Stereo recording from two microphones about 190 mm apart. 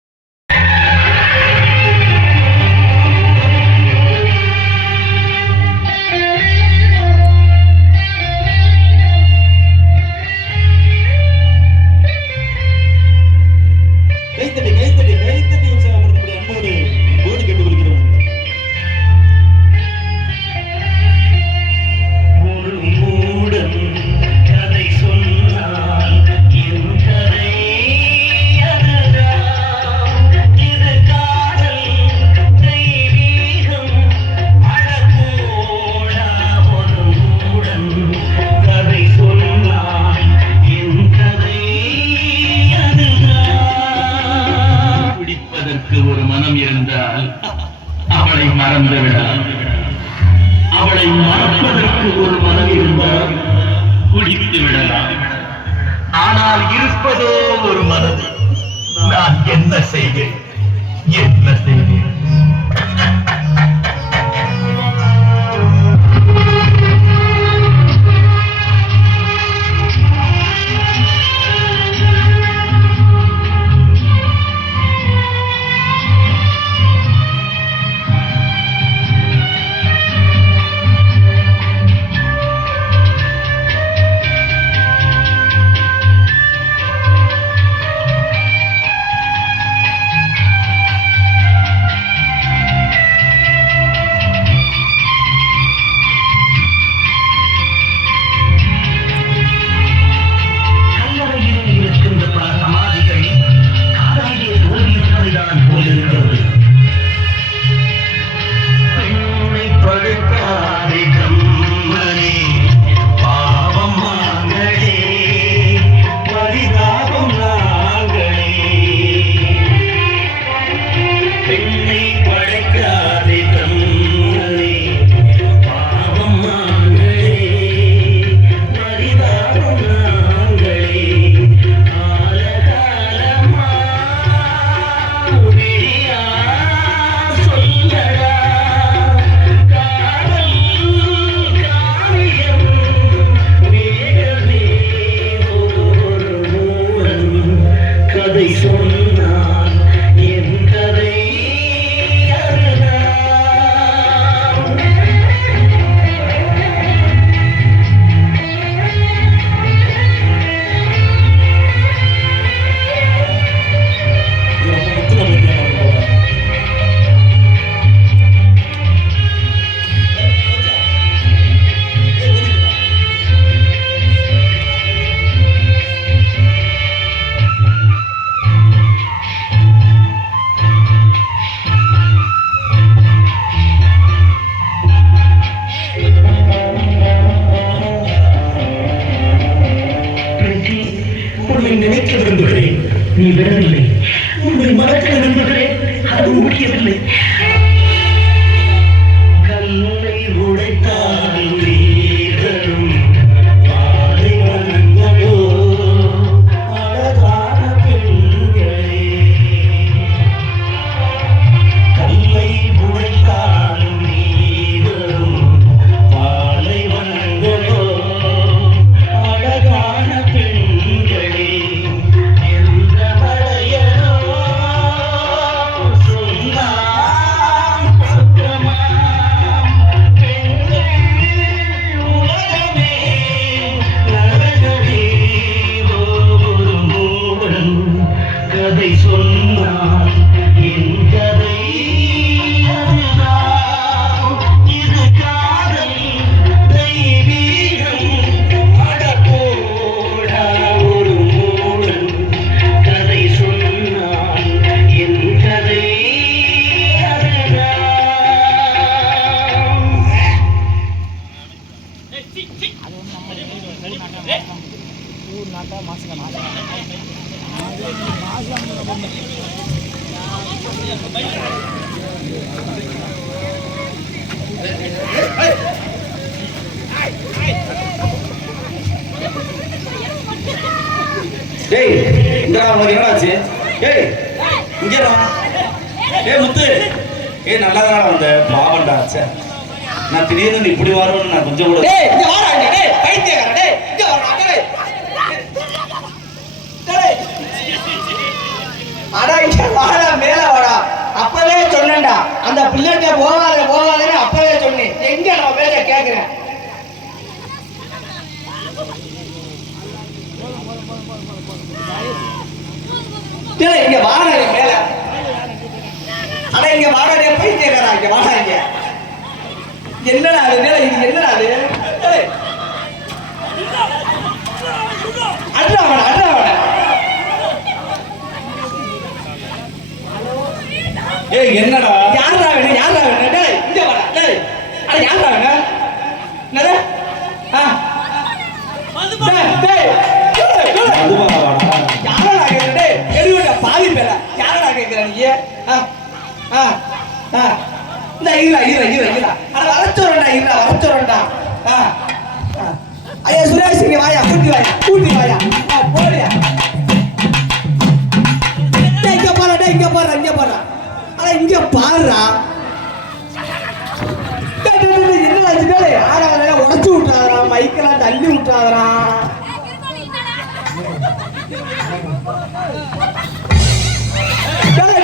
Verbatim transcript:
ஒரு மனம் இருந்தால் அவளை மறந்து விடாம். அவளை மறப்பதற்கு ஒரு மனம் இருந்தால் குடித்து விடலாம். ஆனால் இருப்பதோ ஒரு மனது. நான் என்ன செய்வேன் என்ன செய்வேன்? உன்னை நினைக்க விரும்புகிறேன், நீ விடவில்லை. உன்னை மறக்க விரும்புகிறேன், அது முடியவில்லை. கல்லை உடைத்தால் நீரும் பாதை வந்ததோ அழகான பெண்களே. கல்லை உடைத்தால் நீரும் பாதை வந்ததோ அழகான பெண்களே. எந்த மலையனோ சொன்னான் பக்கமா பெண்கள் உலகமே நரகமே. ஒரு மூடன் கதை சொன்னான், என் கதை அதுதான். இது காதல் தெய்வீகம். அடப்போடா ஒரு மூடன் கதை சொன்னான், என் கதை அதுதான். ஊர் நாட்டா மாசுங்க மாசம் டேய் இங்க உனக்கு என்னாச்சு? டேய் இங்க வா. டேய் முத்து, ஏய் நல்லா தான வந்த பாவண்டா. ச்சே, நான் திடீர்னு நீ இப்படி வரணும்னு நான் கொஞ்சம் கூட. டேய் இங்க வாடா. டேய் பைத்தியக்கார. டேய் இங்க வாடா. டேய் டேய் அடா இங்க வாடா, மேல வாடா. அப்பவே சொன்னேன்டா அந்த பிள்ளைட்ட போகாத போகாதன்னு அப்பவே சொன்னேன். எங்க நம்ம பேச கேக்குறேன். டேய் இங்க வாடா மேல. அட இங்க வாடா. டேய் பைத்தியக்காரா, இங்க வாடா. இங்க என்னடா அது? டேய் இது என்னடா அது? டேய் அட்ரா வாடா, அட்ரா வாடா. ஏய் என்னடா? யாரா வேணும்? யாரா வேணும்? டேய் இங்க வாடா. டேய் அட யாரா வேணும்? என்னடா? ஆ டேய் டேய் அதுவா வாடா. யாரடா கேக்குற? டேய் எருவடா பாவி பேல. யாரடா கேக்குற நீ? ஆ ஆ ஆ இந்த இல்ல இல்ல இல்ல இல்ல அட வரச்சோறடா. இல்ல வரச்சோறடா. ஆ ஐயா சுரேஷ் இங்க வாயா. கூட்டி வாயா, கூட்டி வாயா. ஆ போடியா. டேய் இங்க பாரு. டேய் இங்க பாரு, இங்க பாரு. அட இங்க பாருடா. டேய் டேய் டேய் என்னடா இது? டேய் ஆளவள உடைச்சு விட்டாதடா, மைக்கெல்லாம் தள்ளி விட்டாதடா.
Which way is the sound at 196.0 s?
60° left (ahead or behind).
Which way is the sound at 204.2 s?
55° left (ahead or behind).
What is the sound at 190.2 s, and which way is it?
Music, 55° left (ahead or behind).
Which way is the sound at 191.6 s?
55° left (ahead or behind).